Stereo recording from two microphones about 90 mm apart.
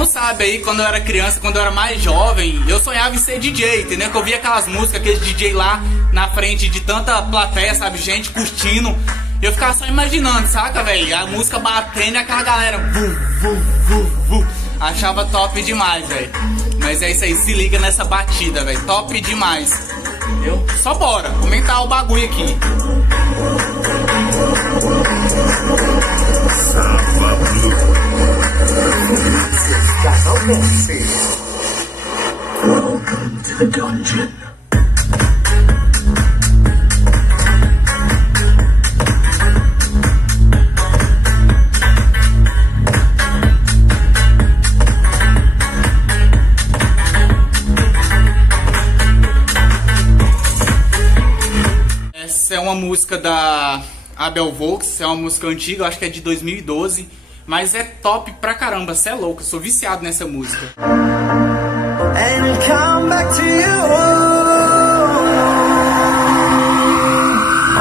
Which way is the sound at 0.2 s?
Centre (ahead or behind).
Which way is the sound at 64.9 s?
35° right (ahead or behind).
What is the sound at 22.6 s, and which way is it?
Music, 25° right (ahead or behind).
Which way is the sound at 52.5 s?
5° right (ahead or behind).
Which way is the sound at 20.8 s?
Centre (ahead or behind).